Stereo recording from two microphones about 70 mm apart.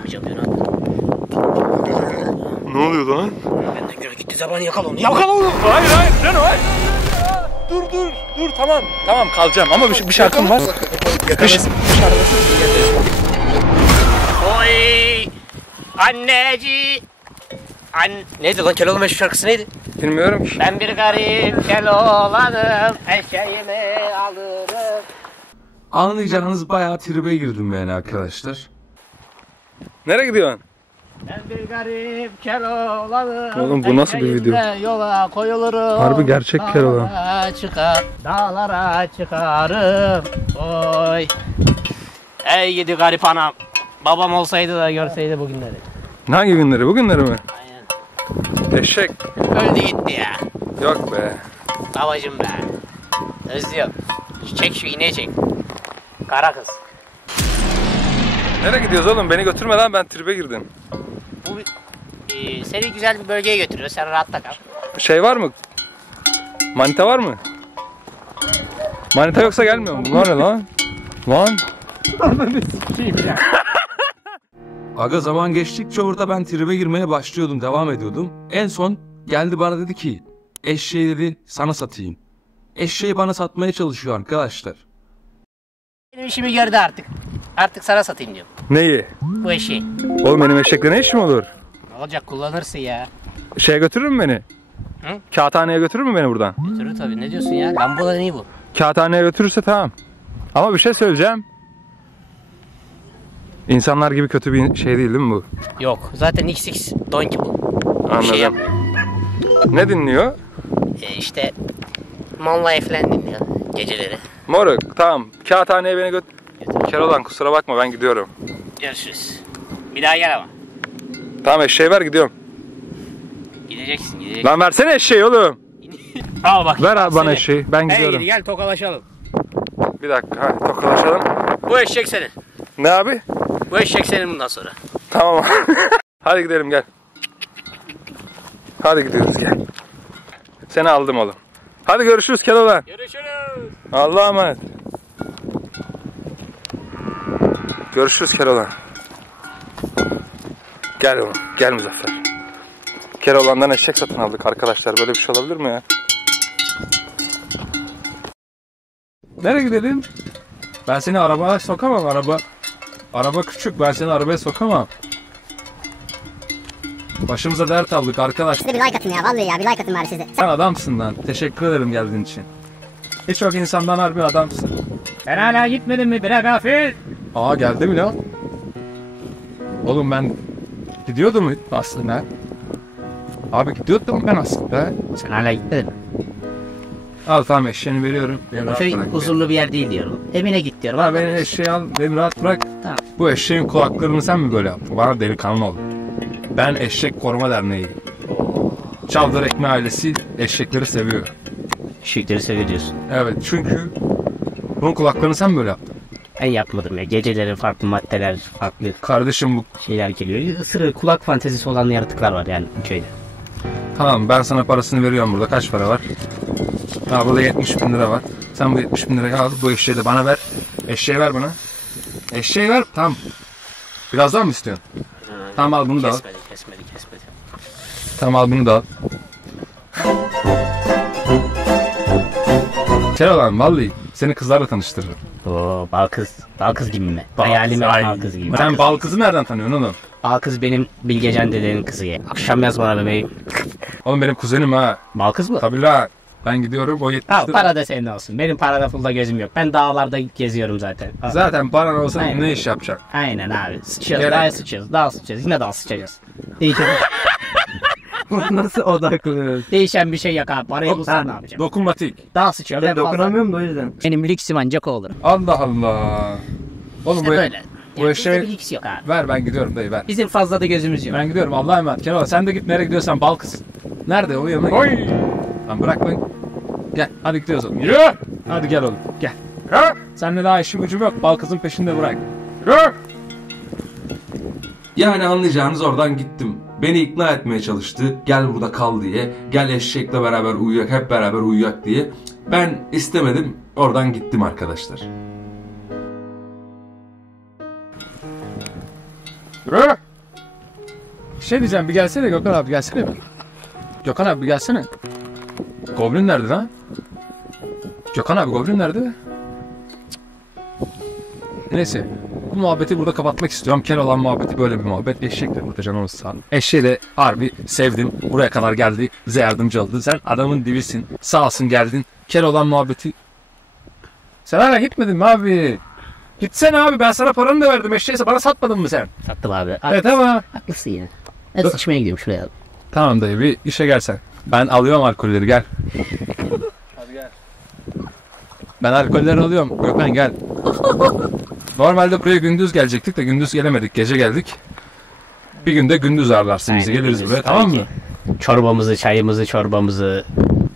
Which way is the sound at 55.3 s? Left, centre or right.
Left.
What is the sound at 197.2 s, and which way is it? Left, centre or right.
Music, left.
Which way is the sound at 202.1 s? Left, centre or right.
Centre.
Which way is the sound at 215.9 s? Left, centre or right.
Left.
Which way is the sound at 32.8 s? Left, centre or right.
Centre.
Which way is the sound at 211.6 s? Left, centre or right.
Left.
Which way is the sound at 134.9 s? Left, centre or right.
Right.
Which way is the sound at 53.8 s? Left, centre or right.
Centre.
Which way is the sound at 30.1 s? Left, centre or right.
Right.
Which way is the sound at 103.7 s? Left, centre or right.
Right.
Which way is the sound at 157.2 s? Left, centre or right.
Right.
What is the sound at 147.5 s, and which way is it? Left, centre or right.
Speech, right.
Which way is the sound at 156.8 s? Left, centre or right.
Right.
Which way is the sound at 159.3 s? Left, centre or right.
Centre.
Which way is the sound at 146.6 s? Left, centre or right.
Centre.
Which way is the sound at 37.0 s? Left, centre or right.
Centre.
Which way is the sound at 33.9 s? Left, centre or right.
Centre.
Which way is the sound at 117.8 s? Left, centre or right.
Centre.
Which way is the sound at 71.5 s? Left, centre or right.
Left.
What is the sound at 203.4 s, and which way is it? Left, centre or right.
Speech, centre.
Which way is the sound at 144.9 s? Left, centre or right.
Left.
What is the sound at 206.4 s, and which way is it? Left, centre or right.
Speech, centre.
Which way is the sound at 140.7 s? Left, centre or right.
Centre.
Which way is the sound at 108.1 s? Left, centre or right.
Centre.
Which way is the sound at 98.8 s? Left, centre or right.
Right.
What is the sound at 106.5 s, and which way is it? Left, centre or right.
Speech, centre.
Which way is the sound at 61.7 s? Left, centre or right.
Right.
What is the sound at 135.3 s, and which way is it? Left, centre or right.
Speech, right.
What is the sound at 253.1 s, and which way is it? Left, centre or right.
A man's voice, left.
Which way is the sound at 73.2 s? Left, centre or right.
Right.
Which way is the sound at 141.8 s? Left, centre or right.
Right.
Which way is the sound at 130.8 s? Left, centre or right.
Right.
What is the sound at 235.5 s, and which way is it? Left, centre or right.
Speech, right.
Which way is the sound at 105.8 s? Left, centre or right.
Centre.